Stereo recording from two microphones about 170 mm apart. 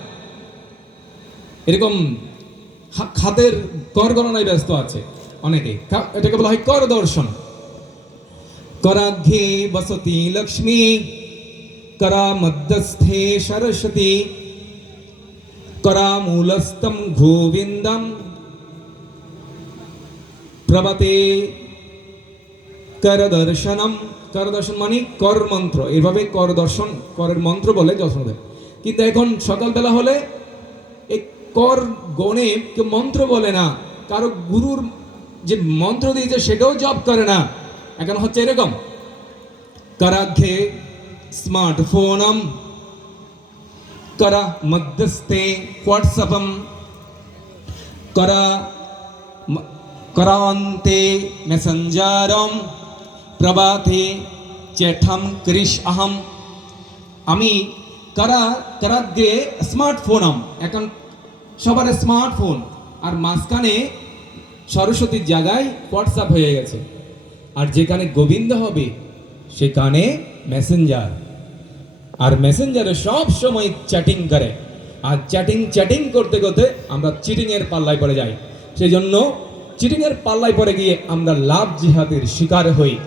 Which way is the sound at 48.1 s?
40° left (ahead or behind).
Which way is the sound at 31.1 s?
35° left (ahead or behind).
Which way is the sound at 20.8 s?
35° left (ahead or behind).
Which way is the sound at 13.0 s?
40° left (ahead or behind).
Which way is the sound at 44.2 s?
40° left (ahead or behind).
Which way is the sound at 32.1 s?
35° left (ahead or behind).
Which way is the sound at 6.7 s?
20° left (ahead or behind).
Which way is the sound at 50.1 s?
10° right (ahead or behind).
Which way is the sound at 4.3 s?
25° left (ahead or behind).